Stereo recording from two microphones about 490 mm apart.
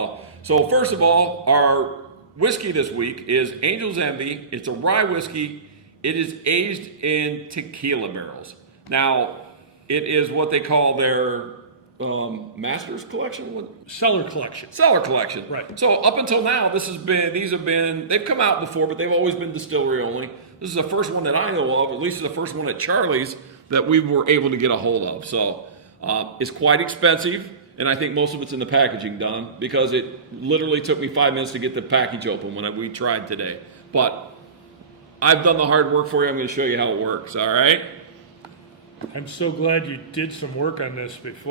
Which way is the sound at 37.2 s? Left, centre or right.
Right.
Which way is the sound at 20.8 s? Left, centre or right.
Right.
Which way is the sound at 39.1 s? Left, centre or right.
Left.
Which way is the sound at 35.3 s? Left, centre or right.
Right.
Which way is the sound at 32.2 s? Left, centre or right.
Right.